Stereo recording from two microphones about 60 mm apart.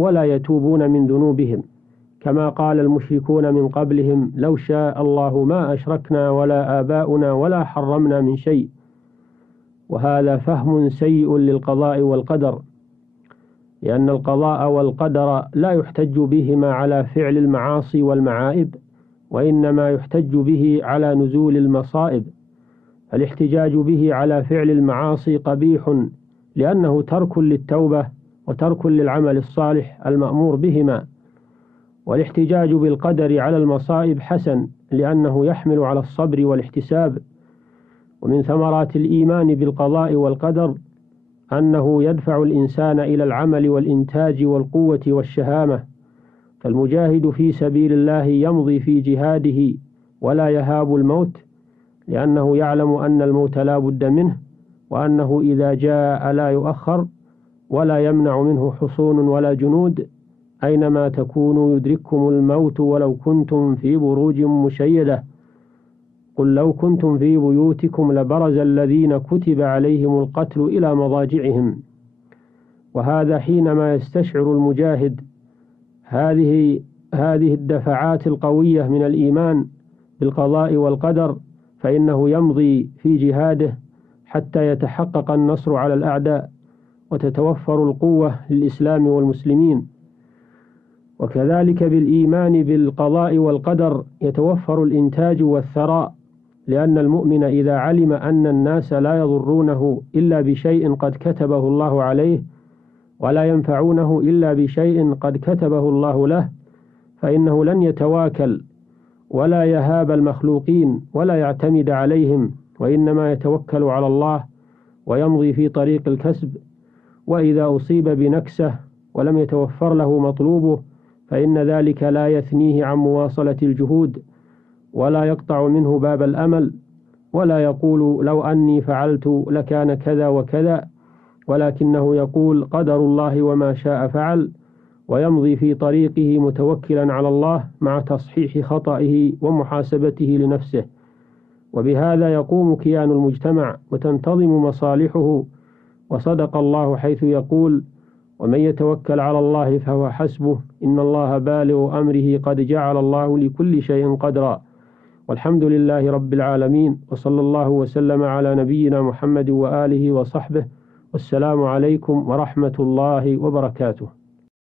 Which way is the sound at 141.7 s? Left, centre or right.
Left.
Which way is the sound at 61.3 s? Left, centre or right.
Centre.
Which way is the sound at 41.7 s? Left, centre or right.
Left.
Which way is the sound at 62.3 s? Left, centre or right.
Left.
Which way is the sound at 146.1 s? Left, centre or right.
Left.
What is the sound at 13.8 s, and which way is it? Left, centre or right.
A man's voice, left.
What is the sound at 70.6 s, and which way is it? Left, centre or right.
A man's voice, left.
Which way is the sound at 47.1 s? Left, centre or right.
Left.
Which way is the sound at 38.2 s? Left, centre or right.
Left.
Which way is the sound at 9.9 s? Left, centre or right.
Left.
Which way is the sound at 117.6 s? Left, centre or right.
Left.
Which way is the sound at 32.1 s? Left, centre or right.
Left.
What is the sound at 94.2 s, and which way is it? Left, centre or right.
A man's voice, left.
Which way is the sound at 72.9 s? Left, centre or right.
Left.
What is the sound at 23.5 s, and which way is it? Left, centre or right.
A man's voice, left.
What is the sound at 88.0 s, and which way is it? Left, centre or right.
Speech, centre.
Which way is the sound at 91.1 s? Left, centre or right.
Left.